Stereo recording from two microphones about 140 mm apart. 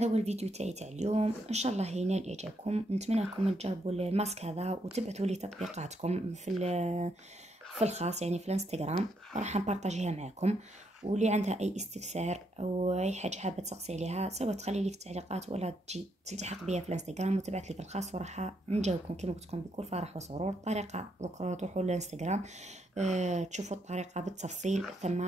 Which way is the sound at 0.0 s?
50° right (ahead or behind).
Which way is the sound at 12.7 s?
50° right (ahead or behind).